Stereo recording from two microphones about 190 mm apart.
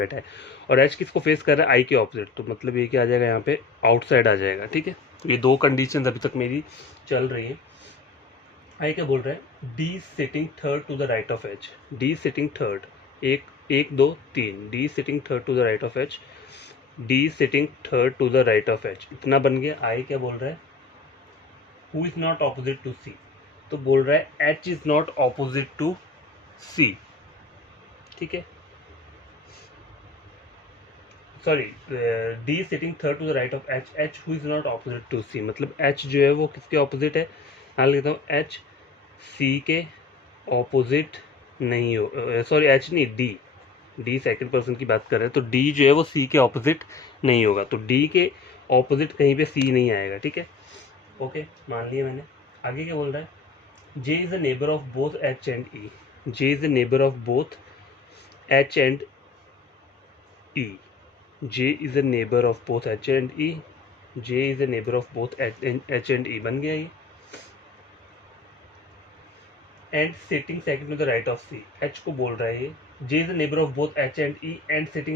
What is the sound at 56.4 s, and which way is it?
Speech, 55° left (ahead or behind).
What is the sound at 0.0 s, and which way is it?
Speech, 70° left (ahead or behind).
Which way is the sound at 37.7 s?
60° left (ahead or behind).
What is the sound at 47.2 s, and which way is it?
Speech, 35° left (ahead or behind).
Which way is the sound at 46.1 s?
15° left (ahead or behind).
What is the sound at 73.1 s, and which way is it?
Speech, 65° left (ahead or behind).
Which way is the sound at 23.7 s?
70° left (ahead or behind).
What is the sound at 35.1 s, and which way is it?
Speech, 70° left (ahead or behind).